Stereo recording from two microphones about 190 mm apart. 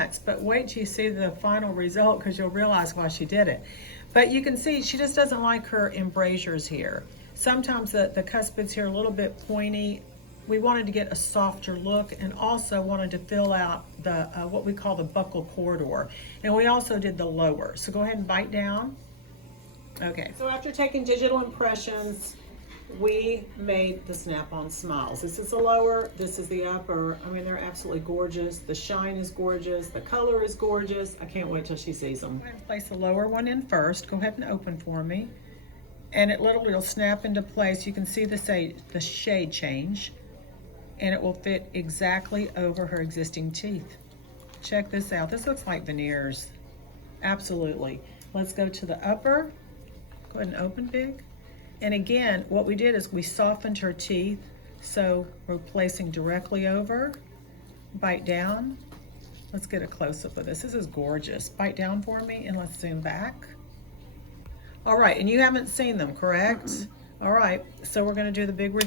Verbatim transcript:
But wait till you see the final result, because you'll realize why she did it. But you can see she just doesn't like her embrasures here. Sometimes the, the cuspids here are a little bit pointy. We wanted to get a softer look, and also wanted to fill out the uh, what we call the buccal corridor. And we also did the lower. So go ahead and bite down. Okay, so after taking digital impressions, we made the Snap-on Smiles. This is the lower, this is the upper. I mean, they're absolutely gorgeous. The shine is gorgeous, the color is gorgeous. I can't wait till she sees them. Go ahead and place the lower one in first. Go ahead and open for me. And it literally will snap into place. You can see the, say, the shade change, and it will fit exactly over her existing teeth. Check this out. This looks like veneers. Absolutely. Let's go to the upper. Go ahead and open big. And again, what we did is we softened her teeth. So we're placing directly over. Bite down. Let's get a close-up of this. This is gorgeous. Bite down for me, and let's zoom back. All right, and you haven't seen them, correct? Mm-hmm. All right, so we're gonna do the big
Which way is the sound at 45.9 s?
55° left (ahead or behind).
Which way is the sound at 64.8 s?
60° left (ahead or behind).